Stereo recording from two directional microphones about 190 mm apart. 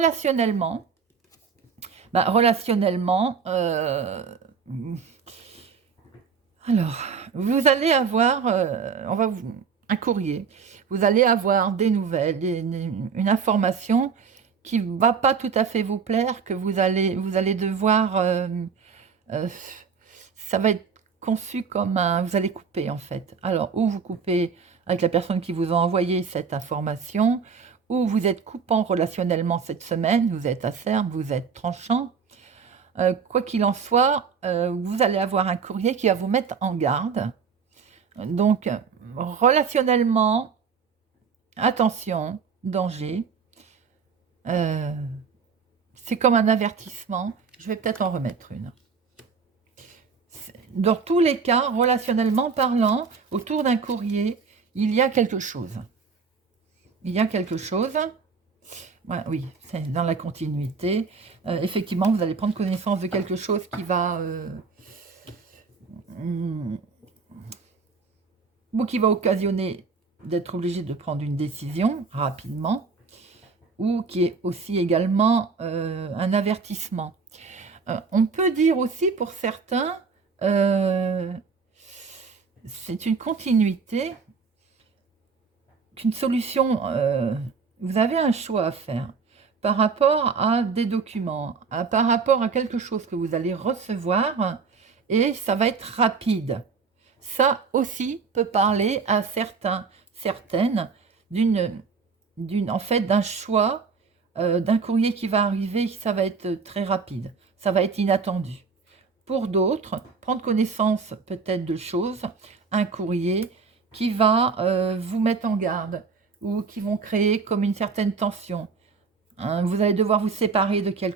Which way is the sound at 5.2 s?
35° right (ahead or behind).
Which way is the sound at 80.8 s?
35° right (ahead or behind).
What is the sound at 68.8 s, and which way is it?
Speech, 35° right (ahead or behind).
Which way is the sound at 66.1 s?
40° right (ahead or behind).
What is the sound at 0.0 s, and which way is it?
Speech, 35° right (ahead or behind).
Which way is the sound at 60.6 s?
30° right (ahead or behind).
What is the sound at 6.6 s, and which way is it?
Speech, 35° right (ahead or behind).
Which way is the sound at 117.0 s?
40° right (ahead or behind).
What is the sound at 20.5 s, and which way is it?
Speech, 40° right (ahead or behind).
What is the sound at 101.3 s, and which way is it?
Speech, 35° right (ahead or behind).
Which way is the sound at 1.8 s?
35° right (ahead or behind).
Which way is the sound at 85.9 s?
30° right (ahead or behind).